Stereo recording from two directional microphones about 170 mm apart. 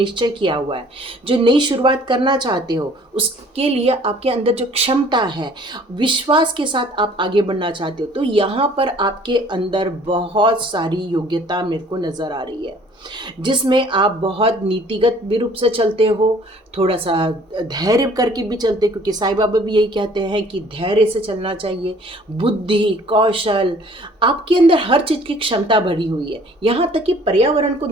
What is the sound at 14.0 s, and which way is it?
A woman's voice, 30° right (ahead or behind).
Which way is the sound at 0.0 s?
30° right (ahead or behind).